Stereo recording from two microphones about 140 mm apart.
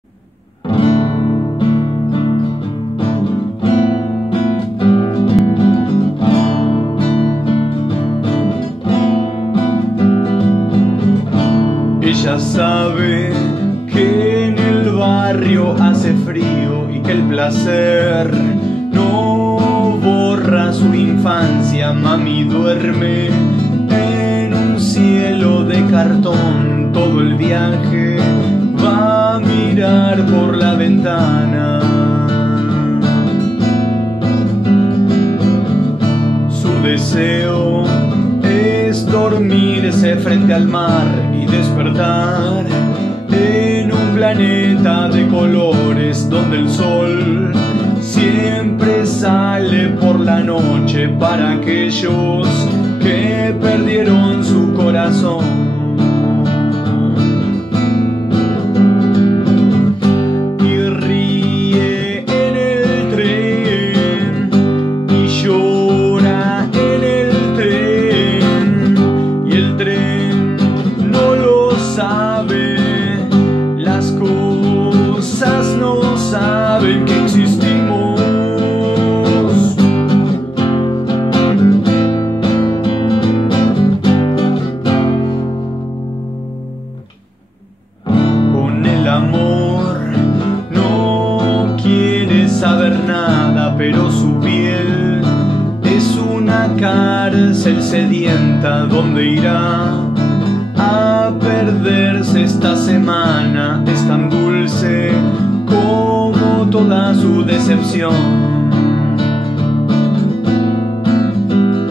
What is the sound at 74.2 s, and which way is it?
Music, 35° left (ahead or behind).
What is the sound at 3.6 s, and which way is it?
Music, 40° left (ahead or behind).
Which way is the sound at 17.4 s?
10° left (ahead or behind).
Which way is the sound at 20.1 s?
10° left (ahead or behind).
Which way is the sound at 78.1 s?
35° left (ahead or behind).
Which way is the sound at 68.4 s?
35° left (ahead or behind).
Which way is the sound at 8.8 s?
40° left (ahead or behind).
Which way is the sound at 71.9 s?
10° left (ahead or behind).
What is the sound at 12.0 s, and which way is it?
Music, 10° left (ahead or behind).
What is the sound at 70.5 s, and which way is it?
Music, 30° left (ahead or behind).